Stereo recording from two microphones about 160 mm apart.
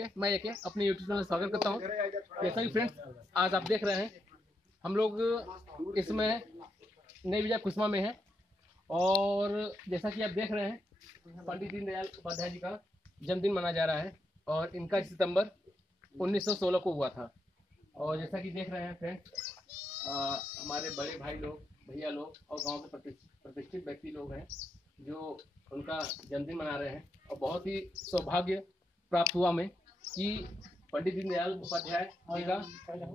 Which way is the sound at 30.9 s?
Centre (ahead or behind).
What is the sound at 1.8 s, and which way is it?
A man's voice, 50° right (ahead or behind).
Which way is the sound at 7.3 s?
5° right (ahead or behind).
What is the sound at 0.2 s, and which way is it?
Speech, 5° right (ahead or behind).